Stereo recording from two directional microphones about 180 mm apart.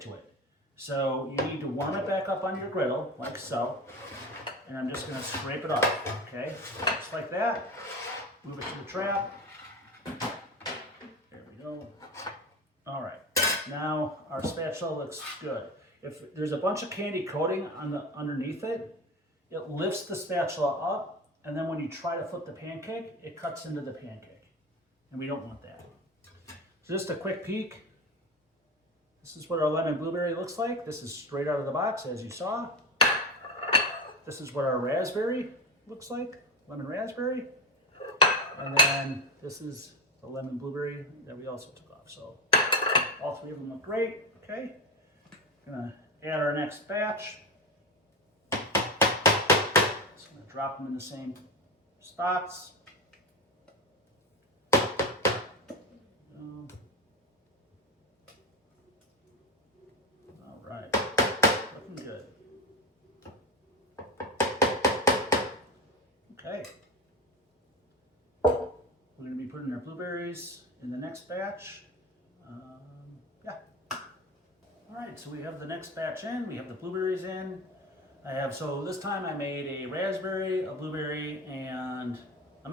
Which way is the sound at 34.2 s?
15° right (ahead or behind).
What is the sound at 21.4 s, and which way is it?
Speech, 15° right (ahead or behind).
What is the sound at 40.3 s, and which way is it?
Speech, 15° right (ahead or behind).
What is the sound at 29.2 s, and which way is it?
Speech, 15° right (ahead or behind).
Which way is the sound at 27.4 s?
15° right (ahead or behind).